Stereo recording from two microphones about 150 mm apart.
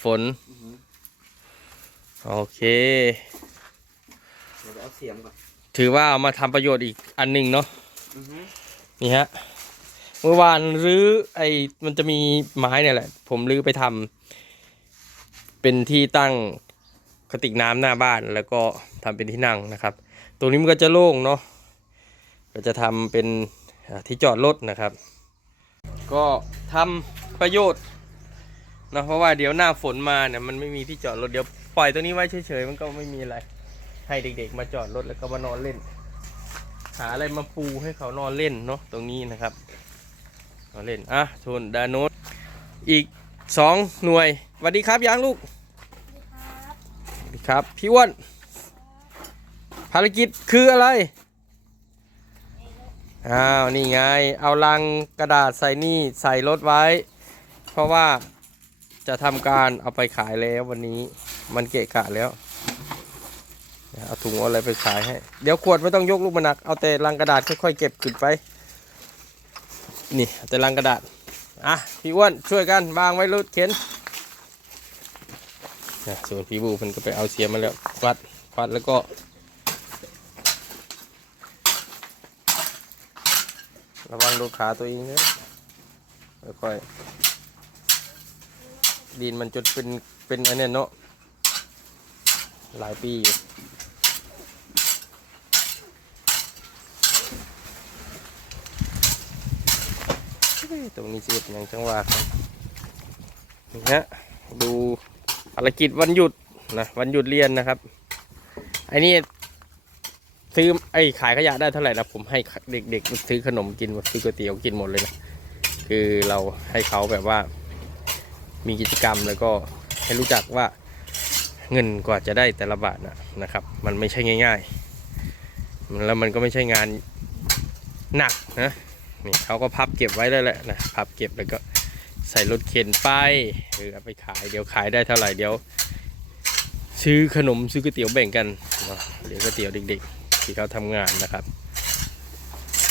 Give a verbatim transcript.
ฝนโอเคเดี๋ยวเอาเสียมก่อนถือว่าเอามาทำประโยชน์อีกอันหนึ่งเนาะนี่ฮะเมื่อวานรื้อไอ้มันจะมีไม้เนี่ยแหละผมรื้อไปทำเป็นที่ตั้งกระติกน้ำหน้าบ้านแล้วก็ทำเป็นที่นั่งนะครับตรงนี้มันก็จะโล่งเนาะก็จะทำเป็นที่จอดรถนะครับก็ทำประโยชน์นะเพราะว่าเดี๋ยวหน้าฝนมาเนี่ยมันไม่มีที่จอดรถเดี๋ยวปล่อยตัวนี้ไว้เฉยๆมันก็ไม่มีอะไรให้เด็กๆมาจอดรถแล้วก็มานอนเล่นหาอะไรมาปูให้เขานอนเล่นเนาะตรงนี้นะครับนอนเล่นอ่ะชนดาโนสอีกสองหน่วยสวัสดีครับยังลูกสวัสดีครับพี่อ้วนภารกิจคืออะไรอ้าวนี่ไงเอาลังกระดาษใส่นี่ใส่รถไว้เพราะว่าจะทำการเอาไปขายแล้ววันนี้มันเกะกะแล้วเอาถุงอะไรไปขายให้เดี๋ยวขวดไม่ต้องยกลูกมันหนักเอาแต่ลังกระดาษค่อยๆเก็บขึ้นไปนี่แต่ลังกระดาษอ่ะพี่อ้วนช่วยกันวางไว้รถเข็นส่วนพี่บูมันก็ไปเอาเสียมมาแล้วฟัดฟัดแล้วก็ระวังโดนขาตัวเองนะค่อยๆดินมันจนเป็นเป็นอันนี้เนาะหลายปีอยู่ตรงนี้สิอย่างจังหวะนี่ฮะดูภารกิจวันหยุดนะวันหยุดเรียนนะครับไอ้นี่ซื้อไอ้ขายขยะได้เท่าไหร่นะผมให้เด็กๆซื้อขนมกินซื้อก๋วยเตี๋ยวกินหมดเลยนะคือเราให้เขาแบบว่ามีกิจกรรมแล้วก็ให้รู้จักว่าเงินกว่าจะได้แต่ละบาทนะนะครับมันไม่ใช่ง่ายๆแล้วมันก็ไม่ใช่งานหนักนะนี่เขาก็พับเก็บไว้ได้แหละนะพับเก็บแล้วก็ใส่รถเข็นไปหรือเอาไปขายเดี๋ยวขายได้เท่าไหร่เดี๋ยวซื้อขนมซื้อก๋วยเตี๋ยวแบ่งกันเดี๋ยวก๋วยเตี๋ยวเด็กๆที่เขาทำงานนะครับ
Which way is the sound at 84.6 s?
20° left (ahead or behind).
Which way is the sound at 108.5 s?
20° left (ahead or behind).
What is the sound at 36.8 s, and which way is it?
Speech, 20° right (ahead or behind).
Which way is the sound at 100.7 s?
20° left (ahead or behind).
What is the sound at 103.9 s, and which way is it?
Speech, 15° left (ahead or behind).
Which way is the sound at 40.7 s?
10° right (ahead or behind).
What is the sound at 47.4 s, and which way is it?
Speech, 20° left (ahead or behind).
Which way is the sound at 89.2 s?
25° left (ahead or behind).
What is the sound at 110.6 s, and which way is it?
Speech, 25° left (ahead or behind).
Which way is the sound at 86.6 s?
20° left (ahead or behind).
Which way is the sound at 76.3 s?
25° left (ahead or behind).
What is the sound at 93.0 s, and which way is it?
Speech, 30° left (ahead or behind).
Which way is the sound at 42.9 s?
15° left (ahead or behind).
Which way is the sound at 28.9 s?
5° left (ahead or behind).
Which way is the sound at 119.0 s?
20° left (ahead or behind).